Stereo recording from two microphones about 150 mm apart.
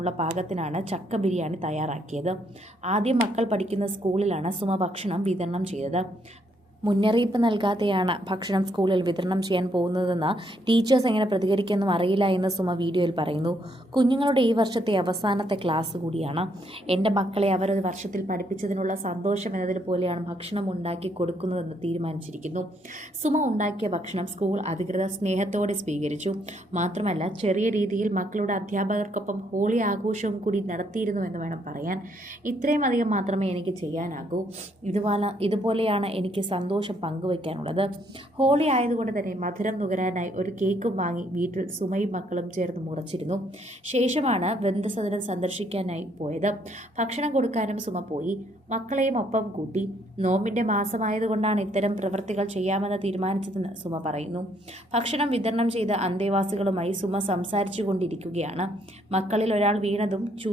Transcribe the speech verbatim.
ഉള്ള പാകത്തിനാണ് ചക്ക ബിരിയാണി തയ്യാറാക്കിയത്. ആദ്യം മക്കൾ പഠിക്കുന്ന സ്കൂളിലാണ് സുമ ഭക്ഷണം വിതരണം ചെയ്തത്. മുന്നറിയിപ്പ് നൽകാതെയാണ് ഭക്ഷണം സ്കൂളിൽ വിതരണം ചെയ്യാൻ പോകുന്നതെന്ന് ടീച്ചേഴ്സ് എങ്ങനെ പ്രതികരിക്കുമെന്നും അറിയില്ല എന്ന് സുമ വീഡിയോയിൽ പറയുന്നു. കുഞ്ഞുങ്ങളുടെ ഈ വർഷത്തെ അവസാനത്തെ ക്ലാസ് കൂടിയാണ്. എൻ്റെ മക്കളെ അവരൊരു വർഷത്തിൽ പഠിപ്പിച്ചതിനുള്ള സന്തോഷം എന്നതുപോലെയാണ് ഭക്ഷണം ഉണ്ടാക്കി കൊടുക്കുന്നതെന്ന് തീരുമാനിച്ചിരിക്കുന്നു. സുമ ഉണ്ടാക്കിയ ഭക്ഷണം സ്കൂൾ അധികൃതർ സ്നേഹത്തോടെ സ്വീകരിച്ചു. മാത്രമല്ല ചെറിയ രീതിയിൽ മക്കളുടെ അധ്യാപകർക്കൊപ്പം ഹോളി ആഘോഷവും കൂടി നടത്തിയിരുന്നു എന്ന് വേണം പറയാൻ. ഇത്രയും അധികം മാത്രമേ എനിക്ക് ചെയ്യാനാകൂ. ഇതുപോലെ ഇതുപോലെയാണ് എനിക്ക് സന്തോഷം പങ്കുവയ്ക്കാനുള്ളത്. ഹോളി ആയതുകൊണ്ട് തന്നെ മധുരം നുകരാനായി ഒരു കേക്കും വാങ്ങി വീട്ടിൽ സുമയും മക്കളും ചേർന്ന് മുറിച്ചിരുന്നു. ശേഷമാണ് വൃന്ദസദനം സന്ദർശിക്കാനായി പോയത്. ഭക്ഷണം കൊടുക്കാനും സുമ പോയി. മക്കളെയും ഒപ്പം കൂട്ടി. നോമ്പിൻ്റെ മാസമായതുകൊണ്ടാണ് ഇത്തരം പ്രവൃത്തികൾ ചെയ്യാമെന്ന് തീരുമാനിച്ചതെന്ന് സുമ പറയുന്നു. ഭക്ഷണം വിതരണം ചെയ്ത അന്തേവാസികളുമായി സുമ സംസാരിച്ചു കൊണ്ടിരിക്കുകയാണ്. മക്കളിൽ ഒരാൾ വീണതും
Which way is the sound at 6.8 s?
30° right (ahead or behind).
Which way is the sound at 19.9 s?
40° right (ahead or behind).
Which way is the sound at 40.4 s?
55° right (ahead or behind).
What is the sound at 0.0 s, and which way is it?
A woman's voice, 50° right (ahead or behind).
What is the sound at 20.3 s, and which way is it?
A woman's voice, 40° right (ahead or behind).